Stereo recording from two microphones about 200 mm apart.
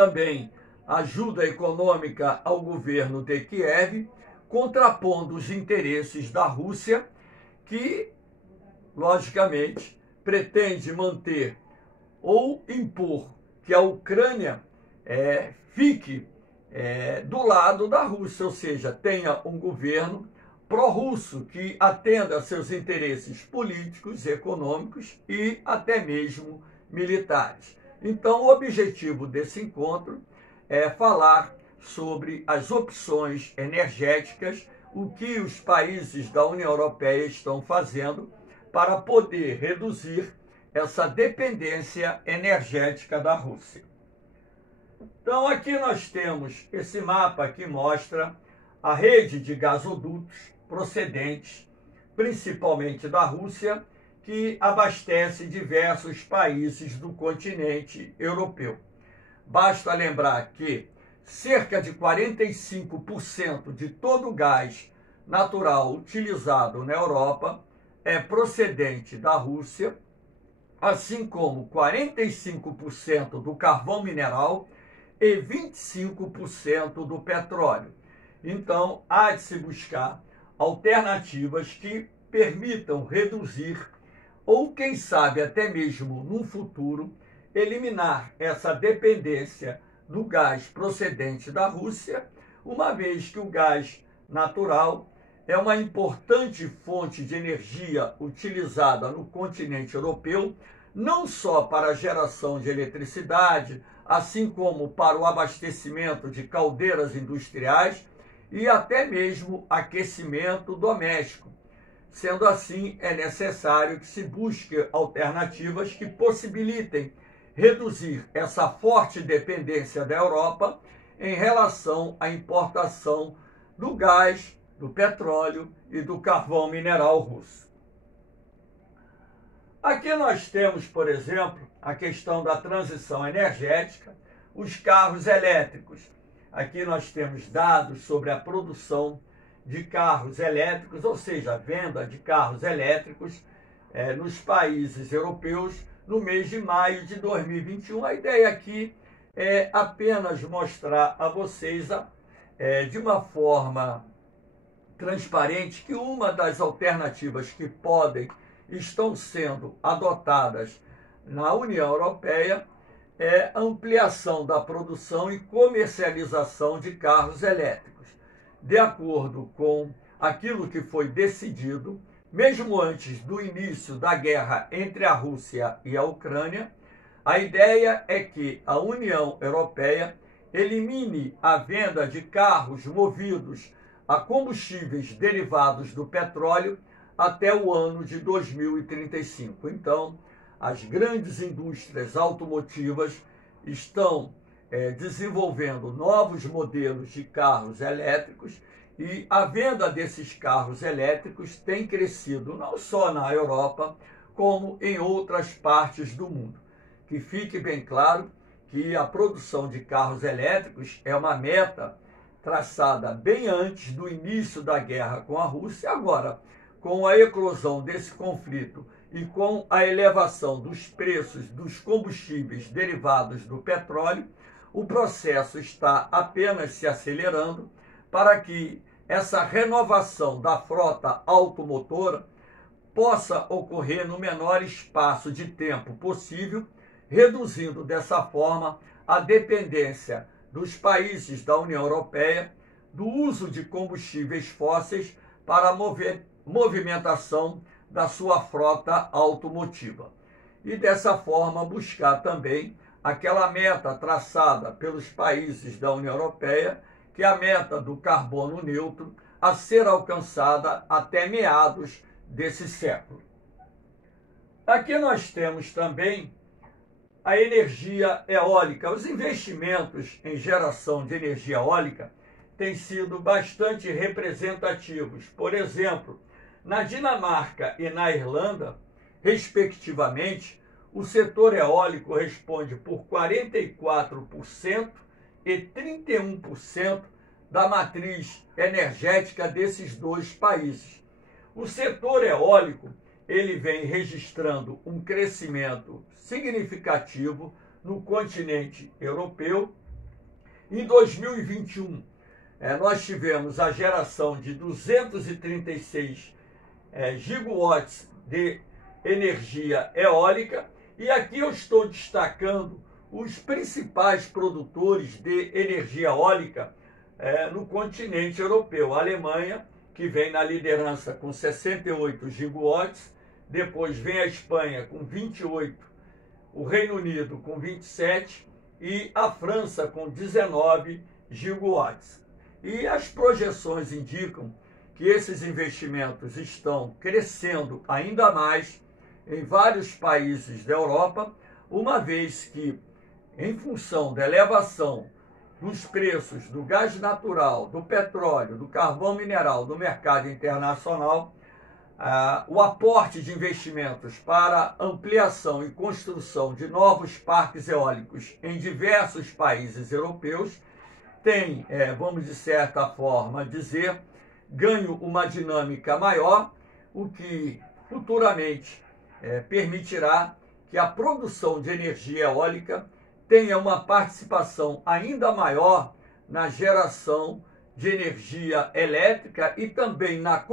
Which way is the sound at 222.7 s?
10° left (ahead or behind).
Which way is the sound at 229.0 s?
10° left (ahead or behind).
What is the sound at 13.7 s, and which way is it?
A man's voice, 10° left (ahead or behind).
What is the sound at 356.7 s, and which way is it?
A man's voice, 15° left (ahead or behind).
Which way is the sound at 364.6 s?
15° left (ahead or behind).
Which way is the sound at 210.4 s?
10° left (ahead or behind).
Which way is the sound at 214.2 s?
10° left (ahead or behind).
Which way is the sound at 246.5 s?
10° left (ahead or behind).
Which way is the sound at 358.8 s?
10° left (ahead or behind).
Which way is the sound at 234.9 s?
10° left (ahead or behind).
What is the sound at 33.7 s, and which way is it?
Speech, 5° left (ahead or behind).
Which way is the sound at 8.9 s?
10° left (ahead or behind).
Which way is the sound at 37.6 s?
5° left (ahead or behind).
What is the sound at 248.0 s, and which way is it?
Speech, 10° left (ahead or behind).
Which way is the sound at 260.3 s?
10° left (ahead or behind).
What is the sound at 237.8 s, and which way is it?
Speech, 10° left (ahead or behind).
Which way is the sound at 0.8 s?
10° left (ahead or behind).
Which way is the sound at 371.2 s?
20° left (ahead or behind).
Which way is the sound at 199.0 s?
10° left (ahead or behind).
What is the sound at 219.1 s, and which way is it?
Speech, 15° left (ahead or behind).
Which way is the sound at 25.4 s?
5° left (ahead or behind).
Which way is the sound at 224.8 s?
15° left (ahead or behind).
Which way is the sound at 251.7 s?
15° left (ahead or behind).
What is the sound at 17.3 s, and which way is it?
A man's voice, 10° left (ahead or behind).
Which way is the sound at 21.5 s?
10° left (ahead or behind).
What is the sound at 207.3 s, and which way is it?
A man's voice, 15° left (ahead or behind).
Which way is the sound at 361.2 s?
10° left (ahead or behind).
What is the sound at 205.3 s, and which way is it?
A man's voice, 10° left (ahead or behind).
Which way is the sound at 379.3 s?
15° left (ahead or behind).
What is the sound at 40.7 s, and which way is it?
Speech, 10° left (ahead or behind).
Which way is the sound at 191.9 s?
10° left (ahead or behind).